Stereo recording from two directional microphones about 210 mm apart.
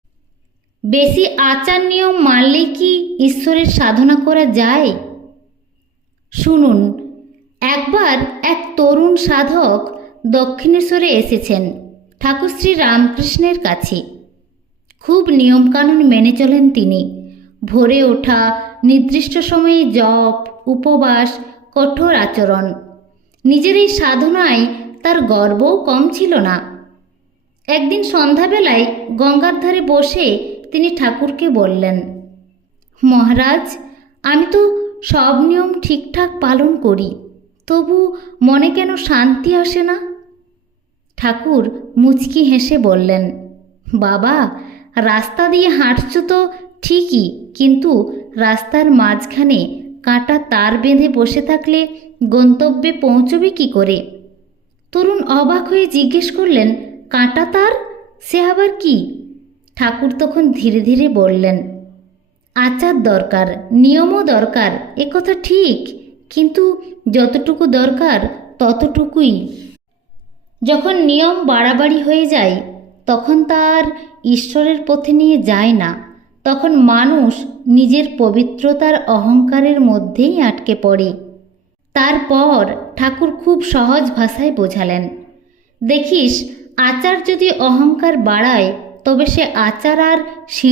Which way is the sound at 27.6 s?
45° right (ahead or behind).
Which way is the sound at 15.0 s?
45° right (ahead or behind).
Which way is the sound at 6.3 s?
40° right (ahead or behind).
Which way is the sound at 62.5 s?
45° right (ahead or behind).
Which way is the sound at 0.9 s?
40° right (ahead or behind).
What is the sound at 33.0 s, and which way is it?
A woman's voice, 40° right (ahead or behind).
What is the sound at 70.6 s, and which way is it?
A woman's voice, 25° right (ahead or behind).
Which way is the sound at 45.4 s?
45° right (ahead or behind).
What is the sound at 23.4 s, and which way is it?
A woman's voice, 45° right (ahead or behind).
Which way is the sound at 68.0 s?
40° right (ahead or behind).